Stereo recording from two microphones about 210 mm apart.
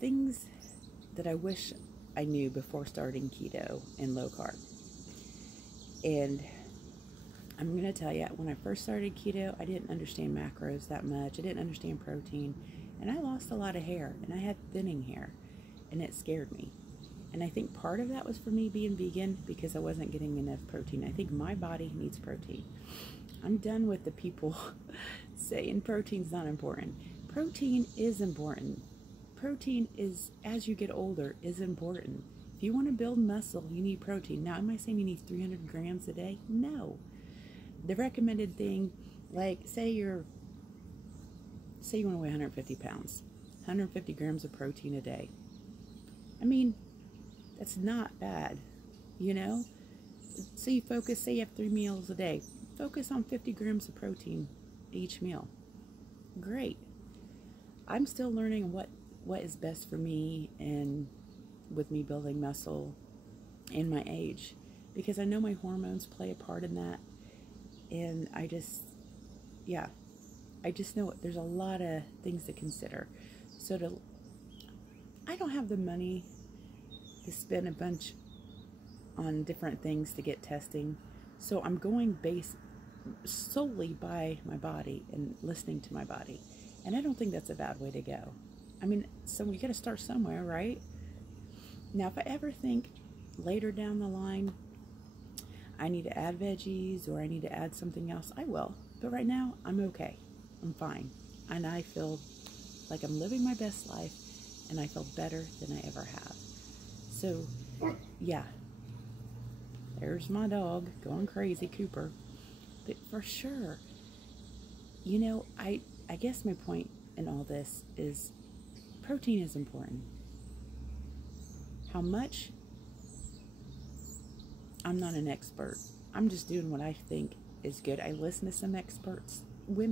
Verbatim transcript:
Things that I wish I knew before starting keto and low carb. And I'm going to tell you, when I first started keto, I didn't understand macros that much. I didn't understand protein. And I lost a lot of hair. And I had thinning hair. And it scared me. And I think part of that was for me being vegan because I wasn't getting enough protein. I think my body needs protein. I'm done with the people saying protein's not important. Protein is important. Protein is, as you get older, is important. If you want to build muscle, you need protein. Now, am I saying you need three hundred grams a day? No. The recommended thing, like, say you're, say you want to weigh one hundred fifty pounds, one hundred fifty grams of protein a day. I mean, that's not bad, you know? So you focus, say you have three meals a day. Focus on fifty grams of protein each meal. Great. I'm still learning what what is best for me and with me building muscle and my age, because I know my hormones play a part in that. And I just, yeah, I just know there's a lot of things to consider. So to, I don't have the money to spend a bunch on different things to get testing. So I'm going based solely by my body and listening to my body. And I don't think that's a bad way to go. I mean, so you got to start somewhere, right? Now, if I ever think later down the line, I need to add veggies or I need to add something else, I will. But right now, I'm okay. I'm fine. And I feel like I'm living my best life and I feel better than I ever have. So, yeah. There's my dog going crazy, Cooper. But for sure, you know, I, I guess my point in all this is protein is important. How much? I'm not an expert. I'm just doing what I think is good. I listen to some experts, women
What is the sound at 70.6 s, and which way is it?
Speech, 5° left (ahead or behind).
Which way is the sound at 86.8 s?
5° left (ahead or behind).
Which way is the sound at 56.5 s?
5° left (ahead or behind).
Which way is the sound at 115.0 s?
5° left (ahead or behind).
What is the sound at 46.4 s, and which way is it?
Speech, 5° left (ahead or behind).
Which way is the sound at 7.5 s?
5° left (ahead or behind).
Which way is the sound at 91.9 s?
5° left (ahead or behind).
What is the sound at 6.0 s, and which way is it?
Speech, 5° left (ahead or behind).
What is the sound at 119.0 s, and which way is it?
Speech, 5° left (ahead or behind).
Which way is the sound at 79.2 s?
5° left (ahead or behind).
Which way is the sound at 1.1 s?
5° left (ahead or behind).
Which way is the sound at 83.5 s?
5° left (ahead or behind).